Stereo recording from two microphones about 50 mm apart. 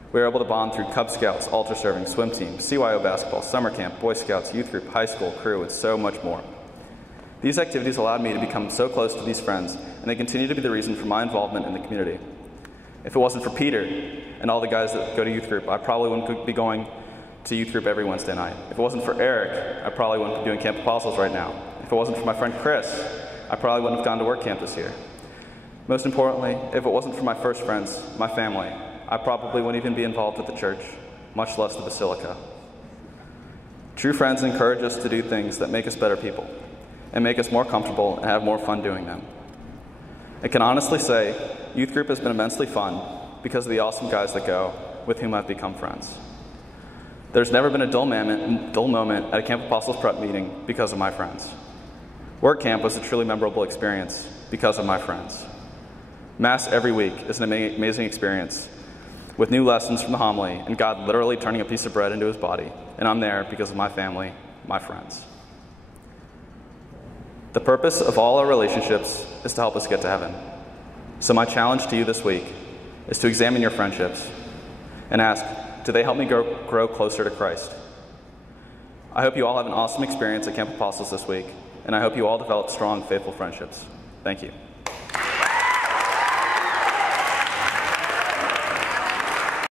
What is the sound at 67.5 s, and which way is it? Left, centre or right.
A man's voice, left.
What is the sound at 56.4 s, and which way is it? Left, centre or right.
A man's voice, left.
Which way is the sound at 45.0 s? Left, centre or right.
Left.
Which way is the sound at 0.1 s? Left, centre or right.
Left.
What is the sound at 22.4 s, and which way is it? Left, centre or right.
A man's voice, left.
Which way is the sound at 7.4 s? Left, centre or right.
Left.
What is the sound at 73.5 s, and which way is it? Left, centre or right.
A man's voice, left.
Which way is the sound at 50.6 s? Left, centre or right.
Left.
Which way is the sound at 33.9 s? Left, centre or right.
Left.